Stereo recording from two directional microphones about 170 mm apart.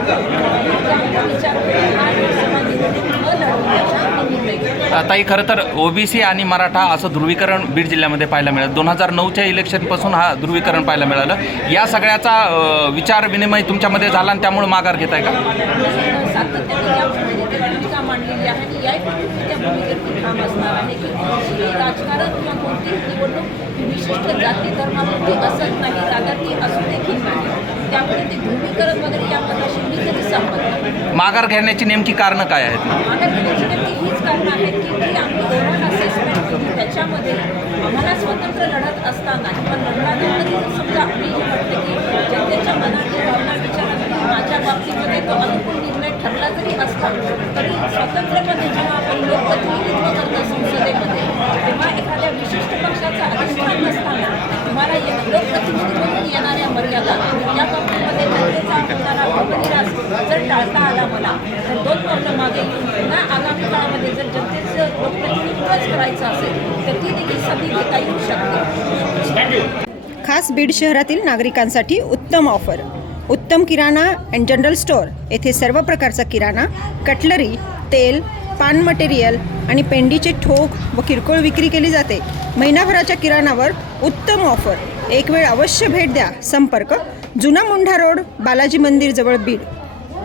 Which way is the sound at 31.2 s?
Centre (ahead or behind).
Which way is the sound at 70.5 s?
50° left (ahead or behind).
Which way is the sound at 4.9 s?
Centre (ahead or behind).